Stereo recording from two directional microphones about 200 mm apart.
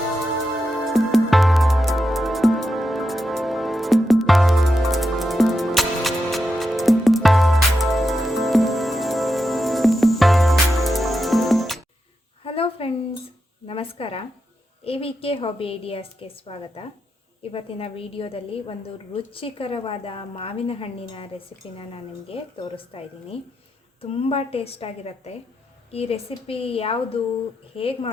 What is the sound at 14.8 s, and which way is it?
A woman's voice, 30° left (ahead or behind).